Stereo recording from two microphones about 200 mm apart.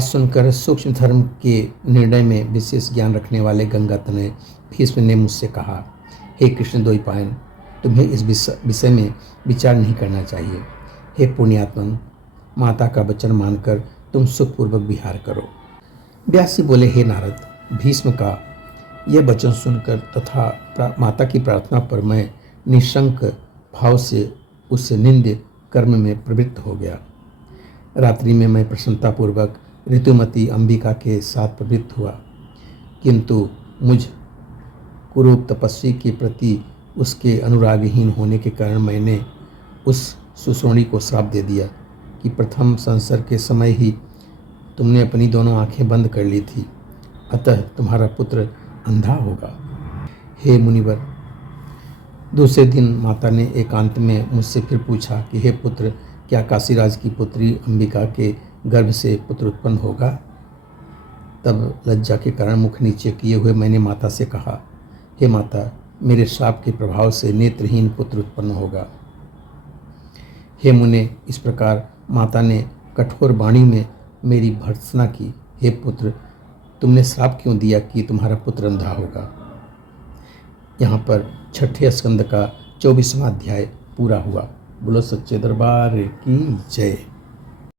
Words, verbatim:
सुनकर सूक्ष्म धर्म के निर्णय में विशेष ज्ञान रखने वाले गंगात ने भीष्म ने मुझसे कहा, हे कृष्ण द्वैपायन, तुम्हें इस विषय में विचार नहीं करना चाहिए। हे पुण्यात्मन, माता का वचन मानकर तुम सुखपूर्वक विहार करो। व्यास जी बोले, हे नारद, भीष्म का यह वचन सुनकर तथा माता की प्रार्थना पर मैं निशंक भाव से उस निंद्य कर्म में प्रवृत्त हो गया। रात्रि में मैं प्रसन्नतापूर्वक ऋतुमती अंबिका के साथ प्रवृत्त हुआ, किंतु मुझ कुरूप तपस्वी के प्रति उसके अनुरागहीन होने के कारण मैंने उस सुसोणी को श्राप दे दिया कि प्रथम संसर्ग के समय ही तुमने अपनी दोनों आंखें बंद कर ली थी, अतः तुम्हारा पुत्र अंधा होगा। हे मुनिवर, दूसरे दिन माता ने एकांत में मुझसे फिर पूछा कि हे पुत्र, क्या काशीराज की पुत्री अंबिका के गर्भ से पुत्र उत्पन्न होगा? तब लज्जा के कारण मुख नीचे किए हुए मैंने माता से कहा, हे माता, मेरे श्राप के प्रभाव से नेत्रहीन पुत्र उत्पन्न होगा। हे मुने, इस प्रकार माता ने कठोर वाणी में मेरी भर्त्सना की। हे पुत्र, तुमने श्राप क्यों दिया कि तुम्हारा पुत्र अंधा होगा? यहाँ पर छठे स्कंद का चौबीसवां अध्याय पूरा हुआ। बोलो सच्चे दरबार की जय।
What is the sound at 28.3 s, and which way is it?
Speech, 55° right (ahead or behind).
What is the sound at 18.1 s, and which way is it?
Speech, 50° right (ahead or behind).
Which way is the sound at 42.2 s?
50° right (ahead or behind).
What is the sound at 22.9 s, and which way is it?
Speech, 55° right (ahead or behind).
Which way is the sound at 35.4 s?
55° right (ahead or behind).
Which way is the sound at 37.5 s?
55° right (ahead or behind).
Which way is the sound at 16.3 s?
55° right (ahead or behind).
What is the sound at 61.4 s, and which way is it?
Speech, 55° right (ahead or behind).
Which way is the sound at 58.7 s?
55° right (ahead or behind).